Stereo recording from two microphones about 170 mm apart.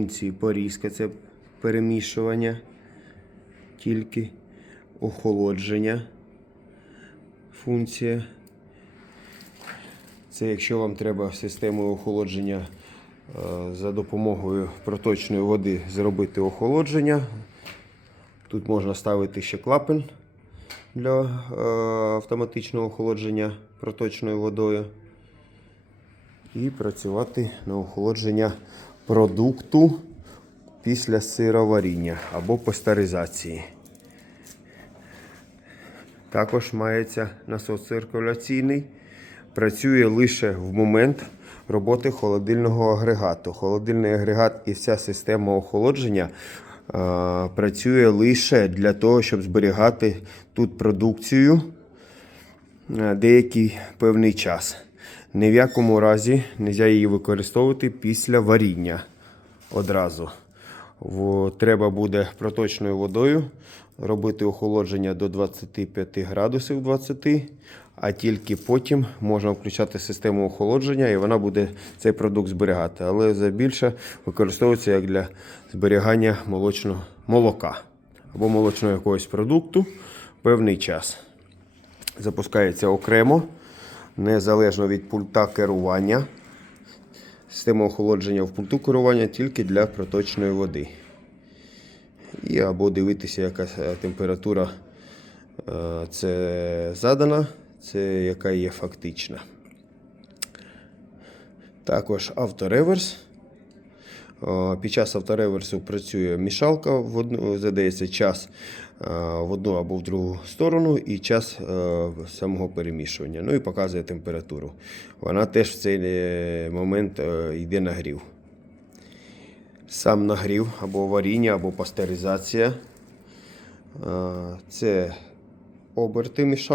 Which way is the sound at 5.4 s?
30° right (ahead or behind).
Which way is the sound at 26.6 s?
15° right (ahead or behind).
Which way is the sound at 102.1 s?
35° right (ahead or behind).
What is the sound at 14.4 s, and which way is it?
Speech, 15° right (ahead or behind).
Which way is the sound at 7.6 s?
40° right (ahead or behind).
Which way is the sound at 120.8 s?
15° right (ahead or behind).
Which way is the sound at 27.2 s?
25° right (ahead or behind).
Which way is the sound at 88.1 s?
35° right (ahead or behind).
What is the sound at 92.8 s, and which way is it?
Speech, 35° right (ahead or behind).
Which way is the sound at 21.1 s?
25° right (ahead or behind).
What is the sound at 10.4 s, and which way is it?
Speech, 25° right (ahead or behind).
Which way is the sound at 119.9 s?
40° right (ahead or behind).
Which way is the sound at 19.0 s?
20° right (ahead or behind).